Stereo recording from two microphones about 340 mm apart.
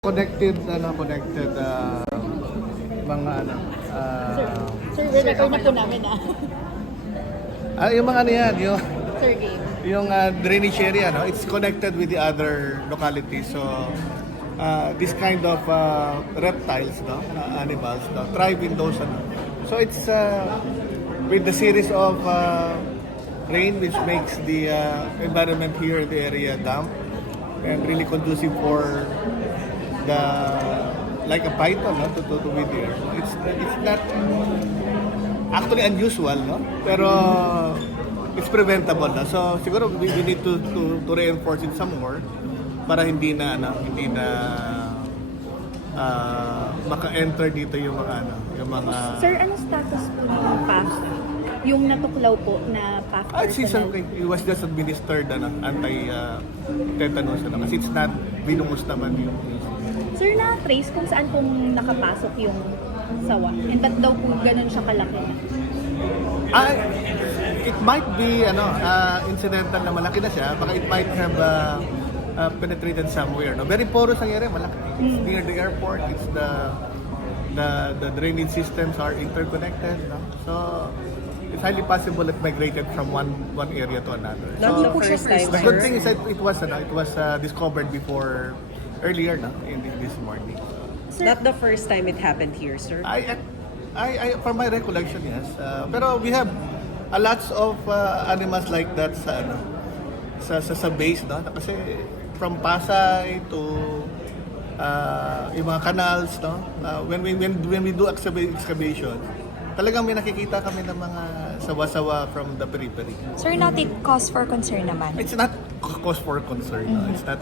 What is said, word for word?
Connected, ano, connected, uh, mga ano, uh, Sir, sir, record na po namin ah. Ah, yung mga ano yan, yung, Sir, game. yung uh, drainage area, no? It's connected with the other localities. So, uh, this kind of uh, reptiles, no? Uh, animals, no? Thrive in those, ano. So, it's uh, with the series of uh, rain which makes the uh, environment here in the area damp and really conducive for the like a python, no, to to, to be there. It's it's not actually unusual, no, pero it's preventable na. So siguro we, we need to, to to reinforce it some more para hindi na ano, hindi na uh, maka-enter dito yung mga ano, yung mga. Sir, ano status po ng P A F? Yung natuklaw po na P A F ah, personnel? It was just administered ano, anti-tetanus uh, ano, kasi it's not binungus naman yung. Sir, na-trace kung saan pong nakapasok yung sawa? And ba't daw po ganun siya kalaki? Ah, it might be ano, uh, incidental na malaki na siya. Baka it might have uh, uh, penetrated somewhere. No? Very porous ang area, malaki. It's mm. near the airport. It's the the the drainage systems are interconnected. No? So it's highly possible it migrated from one one area to another. So, the first time, the good thing is that it was ano, it was uh, discovered before. Earlier na in this morning. Sir, not the first time it happened here, sir. I, I, I from my recollection, yes. Uh, pero we have a lots of uh, animals like that sa ano, sa sa, sa base, no? Kasi from Pasay to uh, yung mga canals, no? Uh, when we when when we do excavation, talagang may nakikita kami ng mga sawa-sawa from the periphery. Sir, not it cause for concern naman? It's not cause for concern. Mm-hmm. No? It's not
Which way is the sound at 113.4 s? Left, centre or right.
Centre.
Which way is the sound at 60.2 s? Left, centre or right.
Centre.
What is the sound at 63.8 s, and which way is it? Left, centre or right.
A woman's voice, right.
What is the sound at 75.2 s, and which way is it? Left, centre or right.
Speech, centre.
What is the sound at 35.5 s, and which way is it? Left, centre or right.
A man's voice, centre.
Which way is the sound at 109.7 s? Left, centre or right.
Centre.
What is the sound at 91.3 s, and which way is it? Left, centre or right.
A woman's voice, left.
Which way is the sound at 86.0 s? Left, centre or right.
Centre.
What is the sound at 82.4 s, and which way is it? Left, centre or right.
A man's voice, centre.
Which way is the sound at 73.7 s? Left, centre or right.
Centre.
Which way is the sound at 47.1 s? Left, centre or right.
Centre.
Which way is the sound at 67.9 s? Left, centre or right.
Centre.